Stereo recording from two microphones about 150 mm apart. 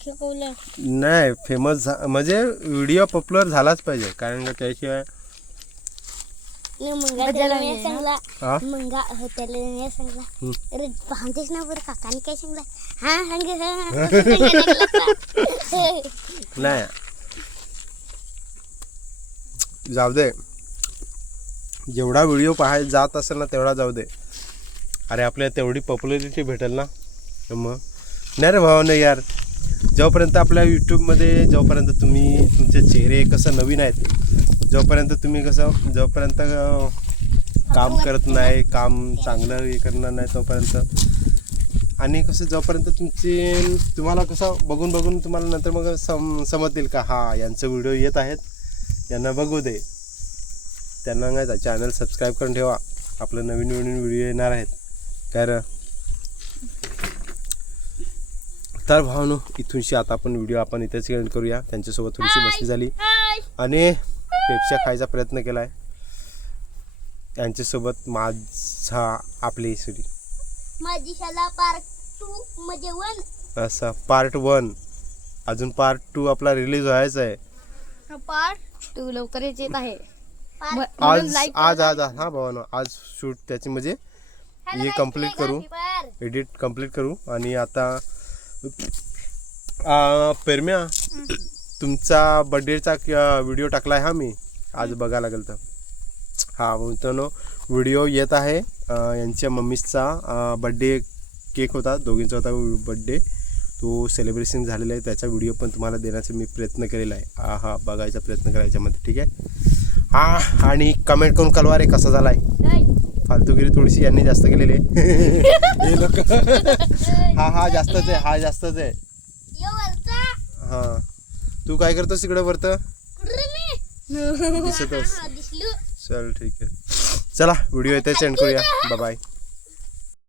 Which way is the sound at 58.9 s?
25° left (ahead or behind).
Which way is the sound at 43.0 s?
45° left (ahead or behind).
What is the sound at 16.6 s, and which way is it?
Speech, 15° left (ahead or behind).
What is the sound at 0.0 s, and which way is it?
Speech, 45° left (ahead or behind).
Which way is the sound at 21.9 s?
20° left (ahead or behind).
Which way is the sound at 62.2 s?
Centre (ahead or behind).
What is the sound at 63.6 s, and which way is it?
Speech, 20° left (ahead or behind).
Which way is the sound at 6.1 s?
35° right (ahead or behind).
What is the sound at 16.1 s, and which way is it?
Speech, 30° left (ahead or behind).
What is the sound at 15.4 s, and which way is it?
A child's voice, 25° right (ahead or behind).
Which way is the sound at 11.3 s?
20° right (ahead or behind).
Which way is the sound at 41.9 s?
15° left (ahead or behind).